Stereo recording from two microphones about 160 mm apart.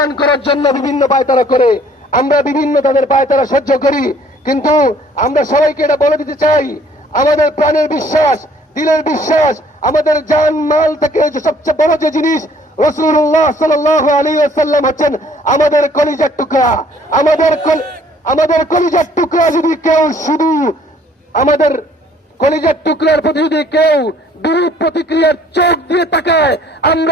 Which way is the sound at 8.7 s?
55° left (ahead or behind).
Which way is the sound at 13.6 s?
55° left (ahead or behind).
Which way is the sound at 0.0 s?
25° left (ahead or behind).